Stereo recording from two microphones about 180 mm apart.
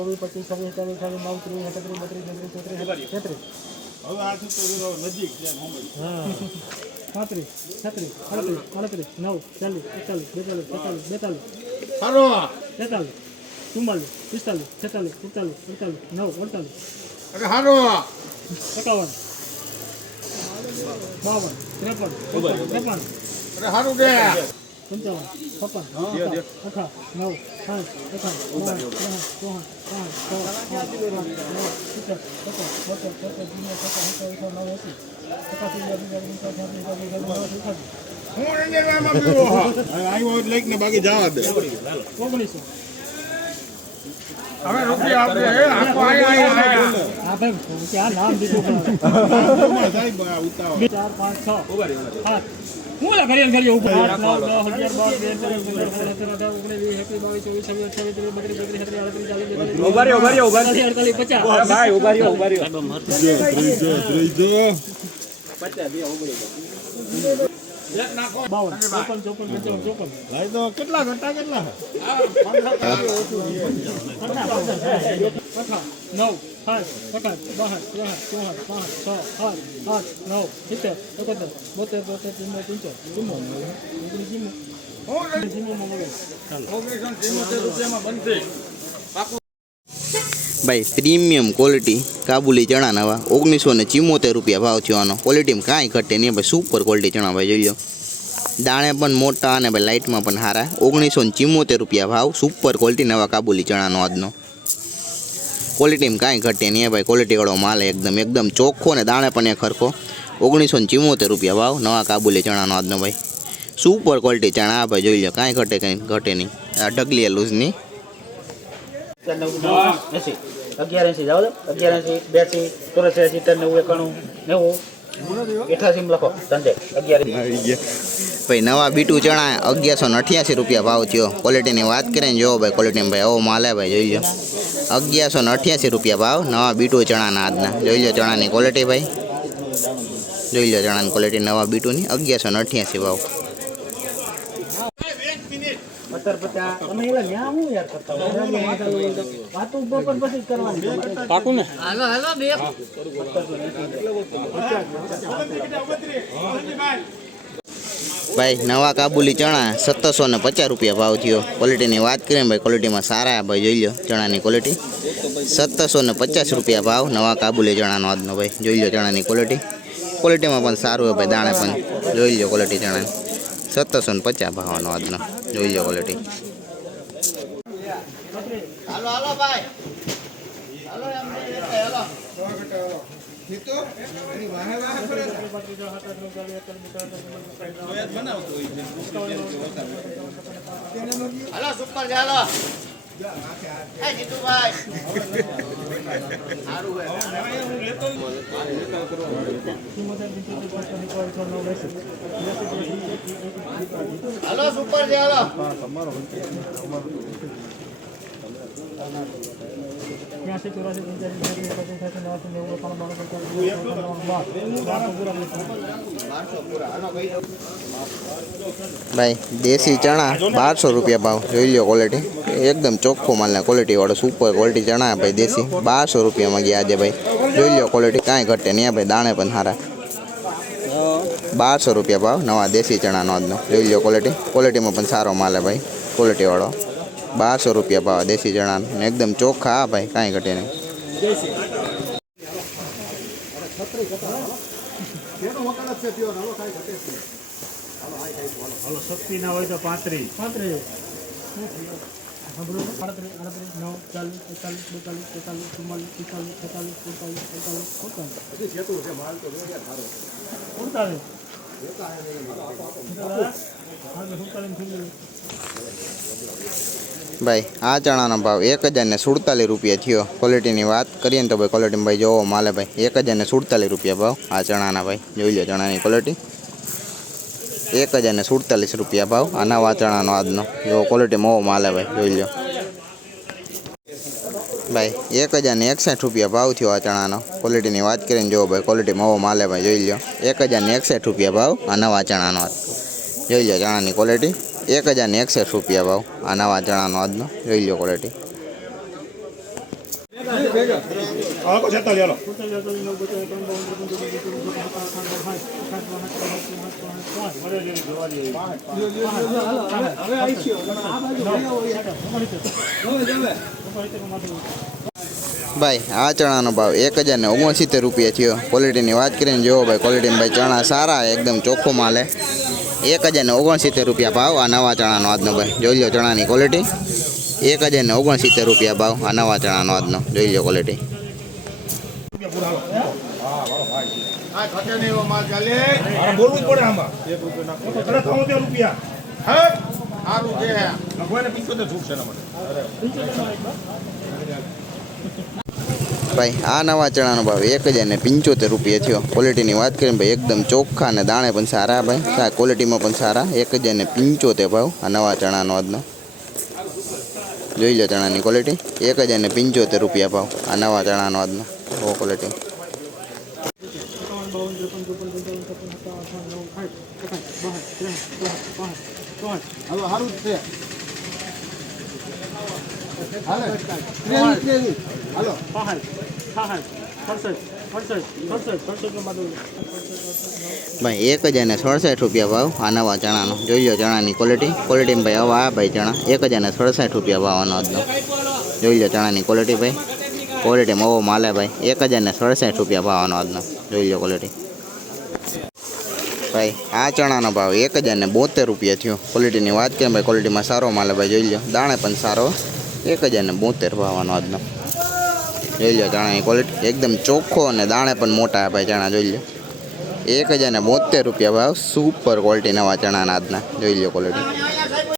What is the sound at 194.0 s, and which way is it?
Speech, 10° left (ahead or behind).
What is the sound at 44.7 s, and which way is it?
Speech, 5° left (ahead or behind).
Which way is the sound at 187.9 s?
75° right (ahead or behind).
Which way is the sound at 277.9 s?
Centre (ahead or behind).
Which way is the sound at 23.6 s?
25° left (ahead or behind).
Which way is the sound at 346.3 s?
Centre (ahead or behind).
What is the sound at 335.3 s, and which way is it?
Speech, 15° right (ahead or behind).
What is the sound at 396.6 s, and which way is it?
Speech, centre (ahead or behind).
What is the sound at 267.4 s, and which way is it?
Speech, centre (ahead or behind).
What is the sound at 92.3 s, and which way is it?
Speech, centre (ahead or behind).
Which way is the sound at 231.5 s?
5° right (ahead or behind).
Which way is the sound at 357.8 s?
5° left (ahead or behind).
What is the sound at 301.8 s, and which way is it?
Speech, 40° left (ahead or behind).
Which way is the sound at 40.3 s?
50° right (ahead or behind).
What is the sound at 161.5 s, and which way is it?
Speech, 5° left (ahead or behind).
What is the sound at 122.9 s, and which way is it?
Speech, centre (ahead or behind).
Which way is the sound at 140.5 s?
Centre (ahead or behind).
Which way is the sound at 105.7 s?
Centre (ahead or behind).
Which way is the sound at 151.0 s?
30° right (ahead or behind).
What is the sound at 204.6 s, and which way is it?
Speech, 50° right (ahead or behind).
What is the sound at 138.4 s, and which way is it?
Speech, centre (ahead or behind).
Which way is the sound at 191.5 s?
5° right (ahead or behind).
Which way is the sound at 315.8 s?
Centre (ahead or behind).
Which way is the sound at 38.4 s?
50° left (ahead or behind).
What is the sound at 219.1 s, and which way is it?
Speech, centre (ahead or behind).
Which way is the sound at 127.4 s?
Centre (ahead or behind).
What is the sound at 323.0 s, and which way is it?
Speech, centre (ahead or behind).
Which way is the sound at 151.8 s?
Centre (ahead or behind).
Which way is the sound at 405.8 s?
10° left (ahead or behind).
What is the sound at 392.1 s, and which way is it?
Speech, 5° right (ahead or behind).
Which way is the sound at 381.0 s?
Centre (ahead or behind).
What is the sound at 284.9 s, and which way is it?
Speech, centre (ahead or behind).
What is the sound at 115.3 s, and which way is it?
Speech, 5° right (ahead or behind).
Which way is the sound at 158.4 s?
5° left (ahead or behind).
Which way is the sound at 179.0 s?
15° left (ahead or behind).